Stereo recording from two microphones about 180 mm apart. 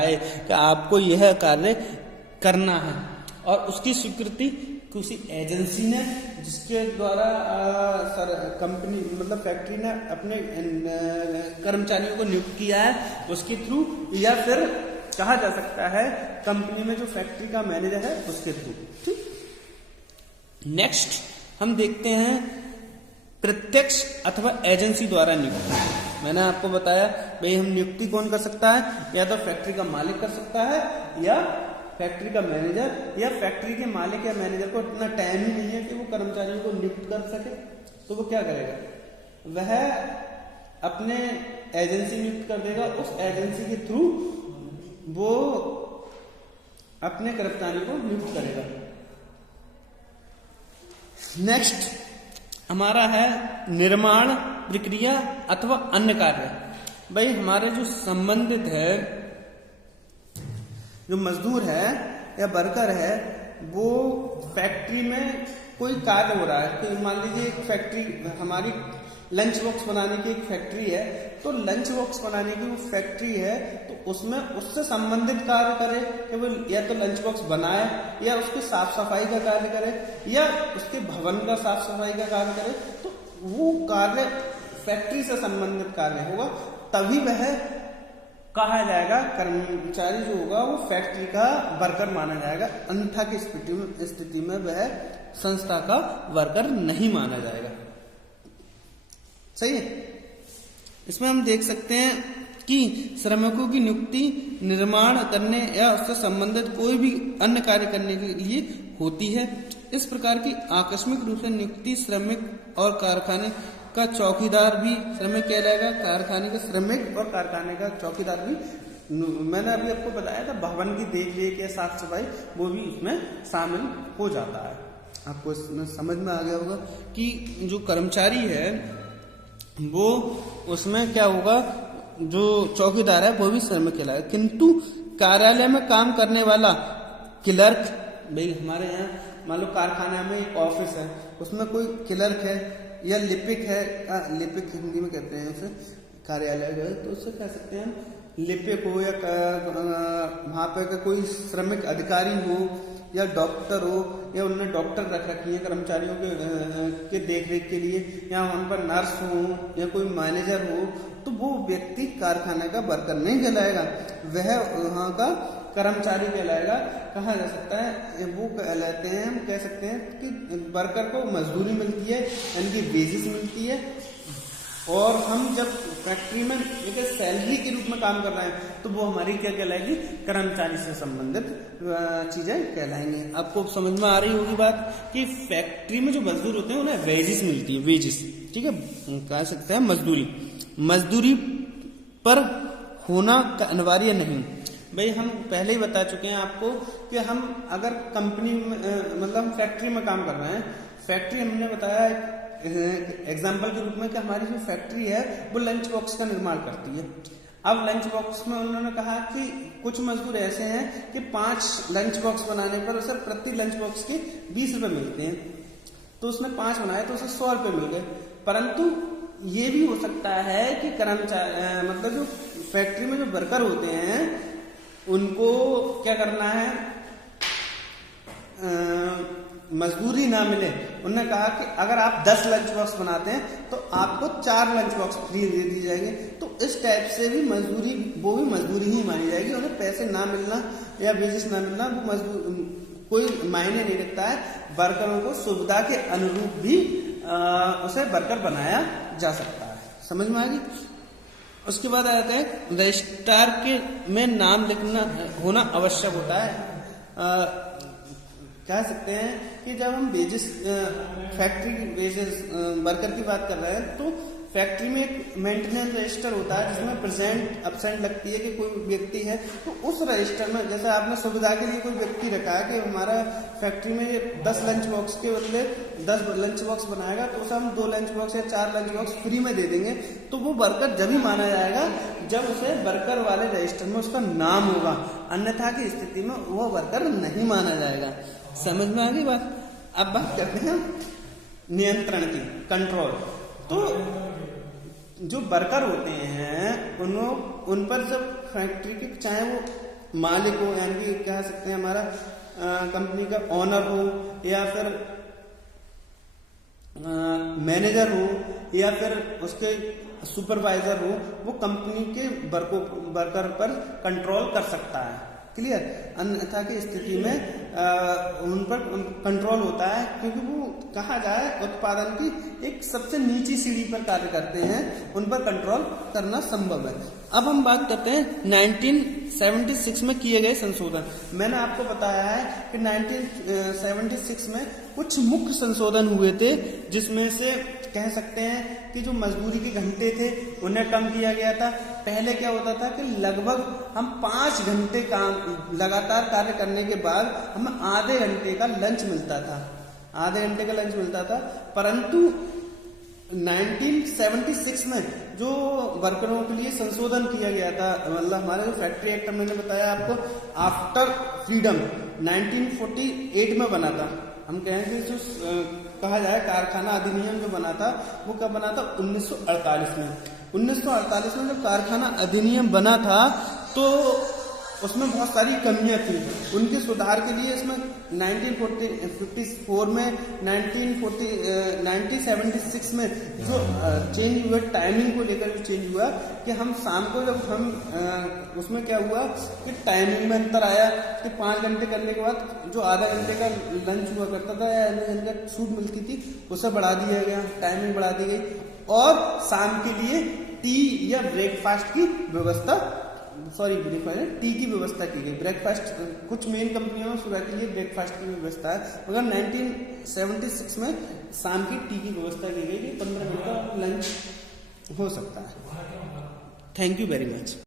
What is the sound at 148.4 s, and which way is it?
A man's voice, 25° right (ahead or behind).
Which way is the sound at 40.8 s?
20° right (ahead or behind).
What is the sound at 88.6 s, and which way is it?
A man's voice, 10° right (ahead or behind).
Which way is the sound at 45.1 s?
25° right (ahead or behind).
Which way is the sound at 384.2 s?
20° right (ahead or behind).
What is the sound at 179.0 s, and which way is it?
A man's voice, 15° right (ahead or behind).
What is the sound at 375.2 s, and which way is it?
A man's voice, 20° right (ahead or behind).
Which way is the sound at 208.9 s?
20° right (ahead or behind).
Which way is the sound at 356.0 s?
25° right (ahead or behind).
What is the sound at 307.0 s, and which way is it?
A man's voice, 20° right (ahead or behind).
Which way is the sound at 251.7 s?
30° right (ahead or behind).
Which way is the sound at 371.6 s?
25° right (ahead or behind).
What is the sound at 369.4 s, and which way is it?
A man's voice, 25° right (ahead or behind).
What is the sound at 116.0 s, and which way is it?
A woman's voice, 30° right (ahead or behind).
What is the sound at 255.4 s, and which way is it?
A man's voice, 30° right (ahead or behind).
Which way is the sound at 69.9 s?
25° right (ahead or behind).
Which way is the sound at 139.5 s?
25° right (ahead or behind).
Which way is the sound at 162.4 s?
20° right (ahead or behind).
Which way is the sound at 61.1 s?
20° right (ahead or behind).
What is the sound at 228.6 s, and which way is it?
A man's voice, 20° right (ahead or behind).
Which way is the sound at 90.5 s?
25° right (ahead or behind).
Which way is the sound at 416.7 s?
40° right (ahead or behind).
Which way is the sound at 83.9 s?
20° right (ahead or behind).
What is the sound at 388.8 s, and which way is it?
A man's voice, 25° right (ahead or behind).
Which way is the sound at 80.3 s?
20° right (ahead or behind).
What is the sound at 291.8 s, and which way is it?
A man's voice, 20° right (ahead or behind).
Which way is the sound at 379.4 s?
20° right (ahead or behind).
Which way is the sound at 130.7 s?
25° right (ahead or behind).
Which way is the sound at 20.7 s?
35° right (ahead or behind).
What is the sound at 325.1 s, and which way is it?
A woman's voice, 20° right (ahead or behind).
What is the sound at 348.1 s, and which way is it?
A man's voice, 15° right (ahead or behind).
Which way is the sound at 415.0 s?
25° right (ahead or behind).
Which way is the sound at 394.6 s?
25° right (ahead or behind).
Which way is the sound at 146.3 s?
25° right (ahead or behind).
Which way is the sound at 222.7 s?
25° right (ahead or behind).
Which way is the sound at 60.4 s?
30° right (ahead or behind).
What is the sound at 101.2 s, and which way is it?
Speech, 35° right (ahead or behind).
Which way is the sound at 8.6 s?
20° right (ahead or behind).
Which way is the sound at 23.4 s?
25° right (ahead or behind).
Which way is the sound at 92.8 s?
20° right (ahead or behind).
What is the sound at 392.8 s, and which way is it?
A man's voice, 25° right (ahead or behind).